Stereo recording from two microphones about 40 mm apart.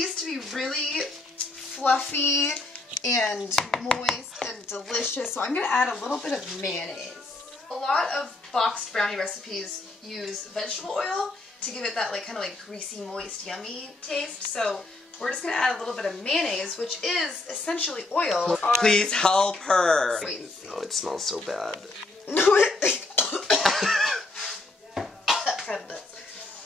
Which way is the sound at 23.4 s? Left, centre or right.
Centre.